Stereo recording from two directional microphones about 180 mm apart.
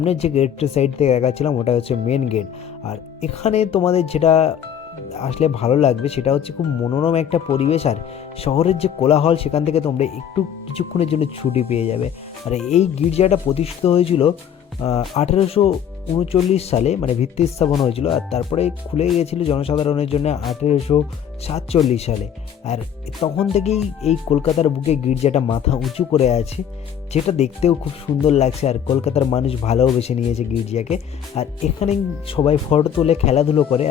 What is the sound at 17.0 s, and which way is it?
Speech, 35° left (ahead or behind).